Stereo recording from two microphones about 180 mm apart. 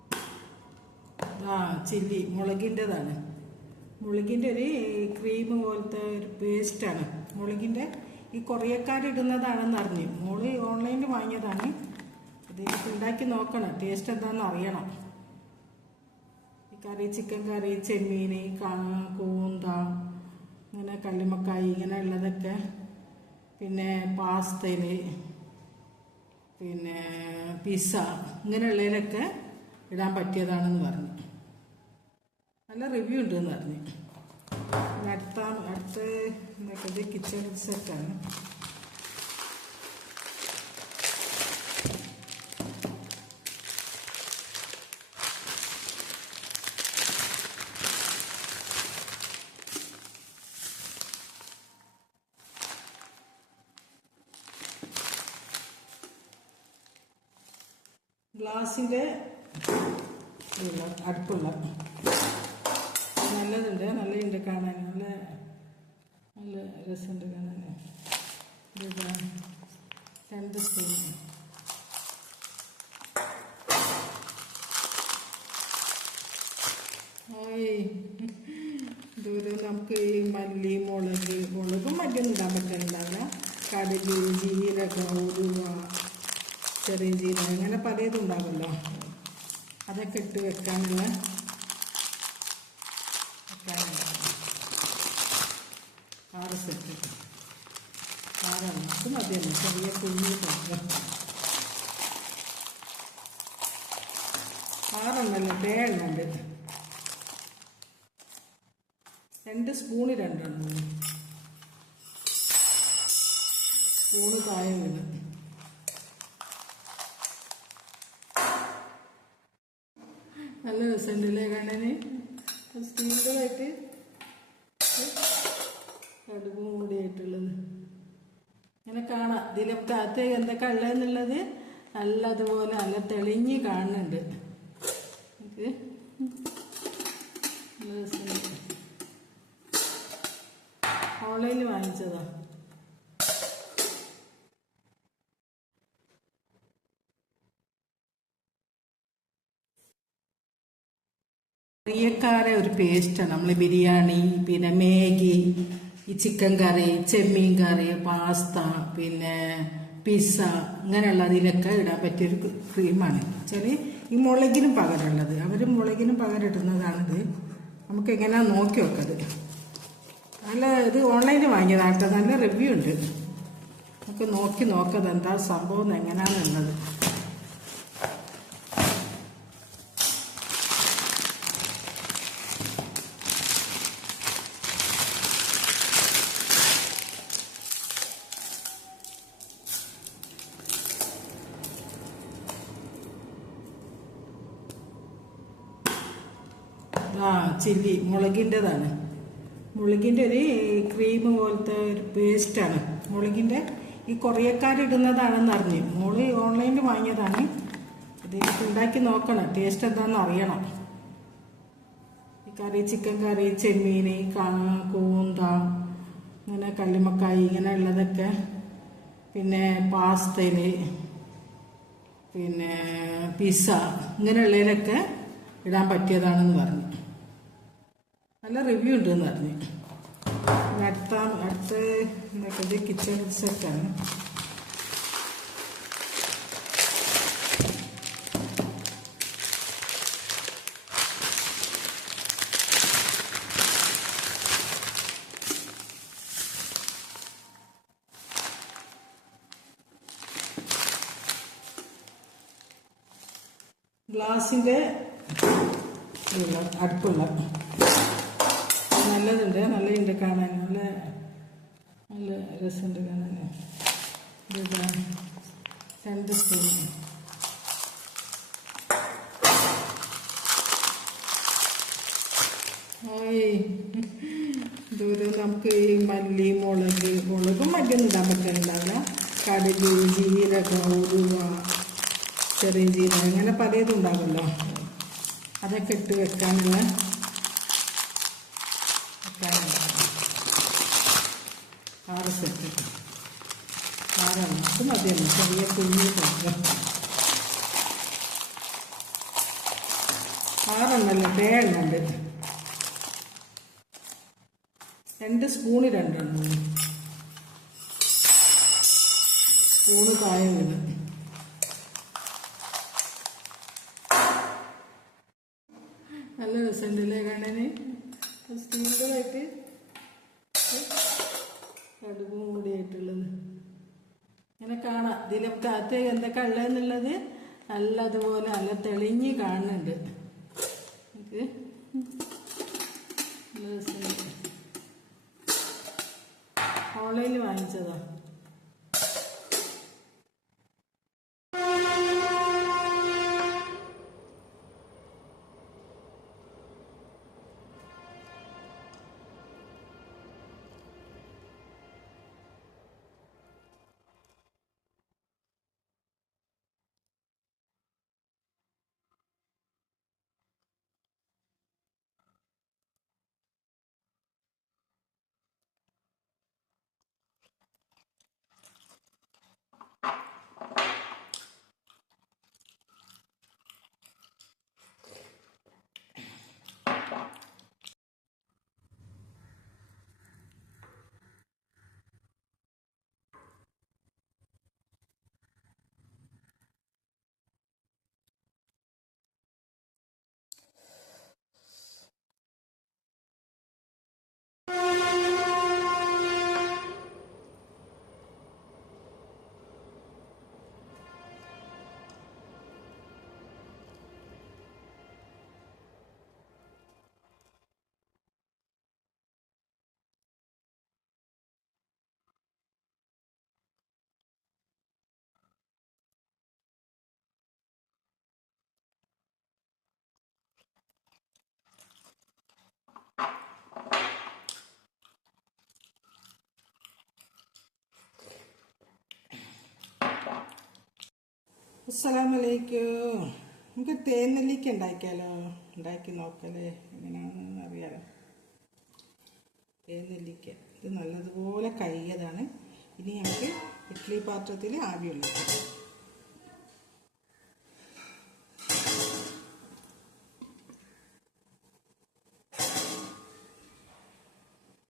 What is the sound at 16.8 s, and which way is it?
A woman's voice, 45° right (ahead or behind).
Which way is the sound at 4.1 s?
40° right (ahead or behind).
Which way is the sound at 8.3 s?
40° right (ahead or behind).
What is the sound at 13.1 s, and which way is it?
A woman's voice, 45° right (ahead or behind).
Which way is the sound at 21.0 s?
45° right (ahead or behind).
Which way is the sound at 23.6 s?
45° right (ahead or behind).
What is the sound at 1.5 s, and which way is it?
A woman's voice, 40° right (ahead or behind).